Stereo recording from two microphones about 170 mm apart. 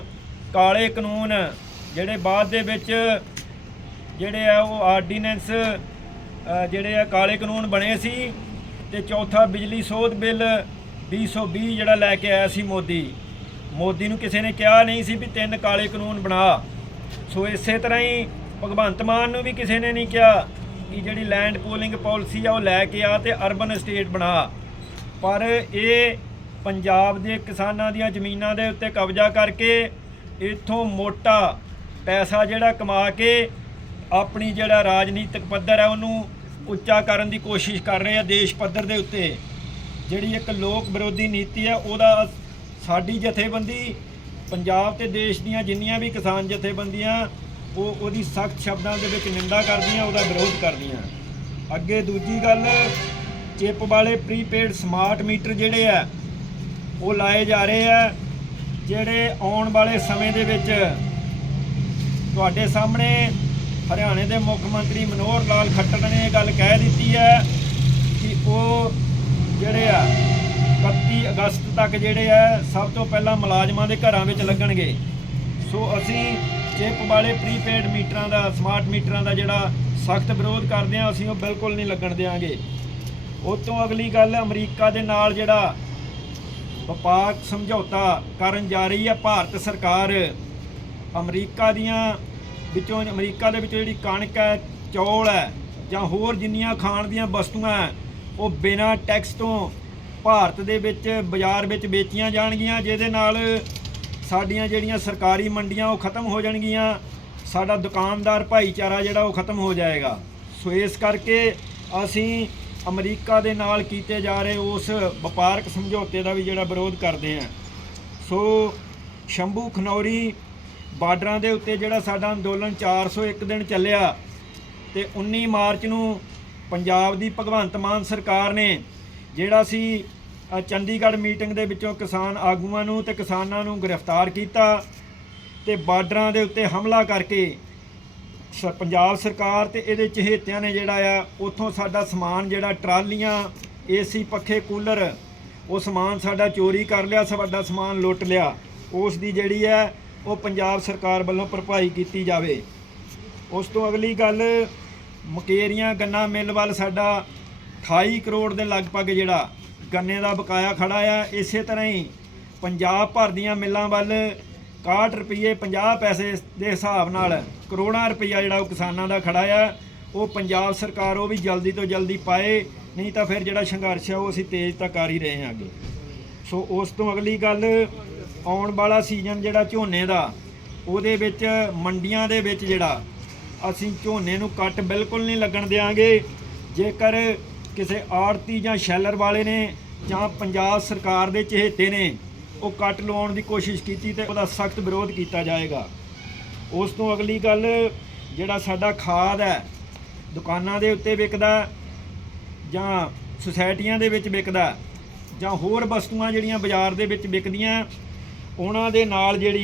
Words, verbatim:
ਕਾਲੇ ਕਾਨੂੰਨ ਜਿਹੜੇ ਬਾਅਦ ਦੇ ਵਿੱਚ ਜਿਹੜੇ ਆ ਉਹ ਆਰਡੀਨੈਂਸ ਜਿਹੜੇ ਆ ਕਾਲੇ ਕਾਨੂੰਨ ਬਣੇ ਸੀ। ਤੇ ਚੌਥਾ ਬਿਜਲੀ ਸੋਧ ਬਿੱਲ ਵੀਹ ਸੌ ਵੀਹ ਜਿਹੜਾ ਲੈ ਕੇ ਆਇਆ ਸੀ ਮੋਦੀ ਮੋਦੀ ਨੂੰ ਕਿਸੇ ਨੇ ਕਿਹਾ ਨਹੀਂ ਸੀ ਵੀ ਤਿੰਨ ਕਾਲੇ ਕਾਨੂੰਨ ਬਣਾ। ਸੋ ਇਸੇ ਤਰ੍ਹਾਂ ਹੀ ਭਗਵੰਤ ਮਾਨ ਨੂੰ ਵੀ ਕਿਸੇ ਨੇ ਨਹੀਂ ਕਿਹਾ ਕਿ ਜਿਹੜੀ ਲੈਂਡ ਪੂਲਿੰਗ ਪਾਲਿਸੀ ਆ ਉਹ ਲੈ ਕੇ ਆ ਤੇ ਅਰਬਨ ਸਟੇਟ ਬਣਾ। ਪਰ ਇਹ ਪੰਜਾਬ ਦੇ ਕਿਸਾਨਾਂ ਦੀਆਂ ਜ਼ਮੀਨਾਂ ਦੇ ਉੱਤੇ ਕਬਜ਼ਾ ਕਰਕੇ ਇੱਥੋਂ ਮੋਟਾ ਪੈਸਾ ਜਿਹੜਾ ਕਮਾ ਕੇ ਆਪਣੀ ਜਿਹੜਾ ਰਾਜਨੀਤਿਕ ਪੱਧਰ ਹੈ ਉਹਨੂੰ ਉੱਚਾ ਕਰਨ ਦੀ ਕੋਸ਼ਿਸ਼ ਕਰ ਰਹੇ ਆ। ਦੇਸ਼ ਪੱਧਰ ਦੇ ਉੱਤੇ ਜਿਹੜੀ ਇੱਕ ਲੋਕ ਵਿਰੋਧੀ ਨੀਤੀ ਹੈ ਉਹਦਾ ਸਾਡੀ ਜਥੇਬੰਦੀ ਪੰਜਾਬ ਤੇ ਦੇਸ਼ ਦੀਆਂ ਜਿੰਨੀਆਂ ਵੀ ਕਿਸਾਨ ਜਥੇਬੰਦੀਆਂ ਉਹ ਉਹਦੀ ਸਖਤ ਸ਼ਬਦਾਂ ਦੇ ਵਿੱਚ ਨਿੰਦਾ ਕਰਦੀਆਂ, ਉਹਦਾ ਵਿਰੋਧ ਕਰਦੀਆਂ। ਅੱਗੇ ਦੂਜੀ ਗੱਲ, ਚਿੱਪ ਵਾਲੇ ਪ੍ਰੀਪੇਡ ਸਮਾਰਟ ਮੀਟਰ ਜਿਹੜੇ ਆ ਉਹ ਲਾਏ ਜਾ ਰਹੇ ਆ, ਜਿਹੜੇ ਆਉਣ ਵਾਲੇ ਸਮੇਂ ਦੇ ਵਿੱਚ ਤੁਹਾਡੇ ਸਾਹਮਣੇ ਹਰਿਆਣੇ ਦੇ ਮੁੱਖ ਮੰਤਰੀ ਮਨੋਹਰ ਲਾਲ ਖੱਟਰ ਨੇ ਇਹ ਗੱਲ ਕਹਿ ਦਿੱਤੀ ਹੈ ਕਿ ਉਹ ਜਿਹੜੇ ਆ ਇਕੱਤੀ ਅਗਸਤ ਤੱਕ ਜਿਹੜੇ ਆ ਸਭ ਤੋਂ ਪਹਿਲਾਂ ਮੁਲਾਜ਼ਮਾਂ ਦੇ ਘਰਾਂ ਵਿੱਚ ਲੱਗਣਗੇ। ਸੋ ਅਸੀਂ ਚਿੱਪ ਵਾਲੇ ਪ੍ਰੀਪੇਡ ਮੀਟਰਾਂ ਦਾ ਸਮਾਰਟ ਮੀਟਰਾਂ ਦਾ ਜਿਹੜਾ ਸਖਤ ਵਿਰੋਧ ਕਰਦੇ ਹਾਂ, ਅਸੀਂ ਉਹ ਬਿਲਕੁਲ ਨਹੀਂ ਲੱਗਣ ਦਿਆਂਗੇ। ਉਹ ਤੋਂ ਅਗਲੀ ਗੱਲ, ਅਮਰੀਕਾ ਦੇ ਨਾਲ ਜਿਹੜਾ ਵਪਾਰਕ ਸਮਝੌਤਾ ਕਰਨ ਜਾ ਰਹੀ ਹੈ ਭਾਰਤ ਸਰਕਾਰ, ਅਮਰੀਕਾ ਦੀਆਂ ਵਿੱਚੋਂ ਅਮਰੀਕਾ ਦੇ ਵਿੱਚ ਜਿਹੜੀ ਕਣਕ ਹੈ, ਚੌਲ ਹੈ ਜਾਂ ਹੋਰ ਜਿੰਨੀਆਂ ਖਾਣ ਦੀਆਂ ਵਸਤੂਆਂ ਹੈ ਉਹ ਬਿਨਾਂ ਟੈਕਸ ਤੋਂ ਭਾਰਤ ਦੇ ਵਿੱਚ ਬਾਜ਼ਾਰ ਵਿੱਚ ਵੇਚੀਆਂ ਜਾਣਗੀਆਂ, ਜਿਹਦੇ ਨਾਲ ਸਾਡੀਆਂ ਜਿਹੜੀਆਂ ਸਰਕਾਰੀ ਮੰਡੀਆਂ ਉਹ ਖਤਮ ਹੋ ਜਾਣਗੀਆਂ, ਸਾਡਾ ਦੁਕਾਨਦਾਰ ਭਾਈਚਾਰਾ ਜਿਹੜਾ ਉਹ ਖਤਮ ਹੋ ਜਾਏਗਾ। ਸੋ ਇਸ ਕਰਕੇ ਅਸੀਂ ਅਮਰੀਕਾ ਦੇ ਨਾਲ ਕੀਤੇ ਜਾ ਰਹੇ ਉਸ ਵਪਾਰਕ ਸਮਝੌਤੇ ਦਾ ਵੀ ਜਿਹੜਾ ਵਿਰੋਧ ਕਰਦੇ ਹਾਂ। ਸੋ ਸ਼ੰਭੂ ਖਨੌਰੀ ਬਾਰਡਰਾਂ ਦੇ ਉੱਤੇ ਜਿਹੜਾ ਸਾਡਾ ਅੰਦੋਲਨ ਚਾਰ ਸੌ ਇੱਕ ਦਿਨ ਚੱਲਿਆ ਤੇ ਉੱਨੀ ਮਾਰਚ ਨੂੰ ਪੰਜਾਬ ਦੀ ਭਗਵੰਤ ਮਾਨ ਸਰਕਾਰ ਨੇ ਜਿਹੜਾ ਸੀ ਚੰਡੀਗੜ੍ਹ ਮੀਟਿੰਗ ਦੇ ਵਿੱਚੋਂ ਕਿਸਾਨ ਆਗੂਆਂ ਨੂੰ ਤੇ ਕਿਸਾਨਾਂ ਨੂੰ ਗ੍ਰਿਫਤਾਰ ਕੀਤਾ ਤੇ ਬਾਰਡਰਾਂ ਦੇ ਉੱਤੇ ਹਮਲਾ ਕਰਕੇ ਪੰਜਾਬ ਸਰਕਾਰ ਤੇ ਇਹਦੇ ਚਹੇਤਿਆਂ ਨੇ ਜਿਹੜਾ ਆ ਉੱਥੋਂ ਸਾਡਾ ਸਮਾਨ ਜਿਹੜਾ ਟਰਾਲੀਆਂ, ਏਸੀ, ਪੱਖੇ, ਕੂਲਰ, ਉਹ ਸਮਾਨ ਸਾਡਾ ਚੋਰੀ ਕਰ ਲਿਆ, ਸਾਡਾ ਸਮਾਨ ਲੁੱਟ ਲਿਆ। ਉਸ ਦੀ ਜਿਹੜੀ ਹੈ ਉਹ ਪੰਜਾਬ ਸਰਕਾਰ ਵੱਲੋਂ ਭਰਪਾਈ ਕੀਤੀ ਜਾਵੇ। ਉਸ ਤੋਂ ਅਗਲੀ ਗੱਲ, ਮੁਕੇਰੀਆਂ ਗੰਨਾ ਮਿੱਲ ਵੱਲ ਸਾਡਾ ਅਠਾਈ ਕਰੋੜ ਦੇ ਲਗਭਗ ਜਿਹੜਾ ਗੰਨੇ ਦਾ ਬਕਾਇਆ ਖੜਾ ਆ। ਇਸੇ ਤਰ੍ਹਾਂ ਹੀ ਪੰਜਾਬ ਭਰ ਦੀਆਂ ਮਿੱਲਾਂ ਵੱਲ ਇਕਾਹਠ ਰੁਪਈਏ ਪੰਜਾਹ ਪੈਸੇ ਦੇ ਹਿਸਾਬ ਨਾਲ ਕਰੋੜਾਂ ਰੁਪਈਆ ਜਿਹੜਾ ਉਹ ਕਿਸਾਨਾਂ ਦਾ ਖੜਾ ਆ। ਉਹ ਪੰਜਾਬ ਸਰਕਾਰ ਉਹ ਵੀ ਜਲਦੀ ਤੋਂ ਜਲਦੀ ਪਾਏ, ਨਹੀਂ ਤਾਂ ਫਿਰ ਜਿਹੜਾ ਸੰਘਰਸ਼ ਹੈ ਉਹ ਅਸੀਂ ਤੇਜ਼ ਤਾਂ ਕਰ ਹੀ ਰਹੇ ਹਾਂ ਅੱਗੇ। ਸੋ ਉਸ ਤੋਂ ਅਗਲੀ ਗੱਲ, ਆਉਣ ਵਾਲਾ ਸੀਜ਼ਨ ਜਿਹੜਾ ਝੋਨੇ ਦਾ, ਉਹਦੇ ਵਿੱਚ ਮੰਡੀਆਂ ਦੇ ਵਿੱਚ ਜਿਹੜਾ ਅਸੀਂ ਝੋਨੇ ਨੂੰ ਕੱਟ ਬਿਲਕੁਲ ਨਹੀਂ ਲੱਗਣ ਦਿਆਂਗੇ। ਜੇਕਰ ਕਿਸੇ ਆੜਤੀ ਜਾਂ ਸ਼ੈਲਰ ਵਾਲੇ ਨੇ ਜਾਂ ਪੰਜਾਬ ਸਰਕਾਰ ਦੇ ਚਹੇਤੇ ਨੇ ਉਹ ਕੱਟ ਲਵਾਉਣ ਦੀ ਕੋਸ਼ਿਸ਼ ਕੀਤੀ ਤੇ ਉਹਦਾ ਸਖਤ ਵਿਰੋਧ ਕੀਤਾ ਜਾਏਗਾ। ਉਸ ਤੋਂ ਅਗਲੀ ਗੱਲ, ਜਿਹੜਾ ਸਾਡਾ ਖਾਦ ਹੈ ਦੁਕਾਨਾਂ ਦੇ ਉੱਤੇ ਵਿਕਦਾ ਜਾਂ ਸੁਸਾਇਟੀਆਂ ਦੇ ਵਿੱਚ ਵਿਕਦਾ ਜਾਂ ਹੋਰ ਵਸਤੂਆਂ ਜਿਹੜੀਆਂ ਬਾਜ਼ਾਰ ਦੇ ਵਿੱਚ ਵਿਕਦੀਆਂ, ਉਹਨਾਂ ਦੇ ਨਾਲ ਜਿਹੜੀ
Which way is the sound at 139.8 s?
15° left (ahead or behind).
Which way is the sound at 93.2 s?
15° left (ahead or behind).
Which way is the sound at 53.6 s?
25° left (ahead or behind).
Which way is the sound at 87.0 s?
10° left (ahead or behind).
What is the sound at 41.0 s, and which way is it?
A man's voice, centre (ahead or behind).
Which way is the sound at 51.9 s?
20° left (ahead or behind).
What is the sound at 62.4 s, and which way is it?
Speech, 15° left (ahead or behind).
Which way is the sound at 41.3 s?
10° left (ahead or behind).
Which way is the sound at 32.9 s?
10° right (ahead or behind).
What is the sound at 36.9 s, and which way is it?
A man's voice, 10° left (ahead or behind).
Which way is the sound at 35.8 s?
10° right (ahead or behind).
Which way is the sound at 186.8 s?
10° left (ahead or behind).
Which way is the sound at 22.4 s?
10° right (ahead or behind).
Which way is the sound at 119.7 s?
10° left (ahead or behind).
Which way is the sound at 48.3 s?
15° left (ahead or behind).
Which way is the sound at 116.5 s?
10° left (ahead or behind).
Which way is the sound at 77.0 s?
10° left (ahead or behind).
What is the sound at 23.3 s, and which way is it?
A man's voice, 5° right (ahead or behind).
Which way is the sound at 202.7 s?
15° left (ahead or behind).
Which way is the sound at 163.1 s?
15° left (ahead or behind).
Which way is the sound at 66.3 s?
10° left (ahead or behind).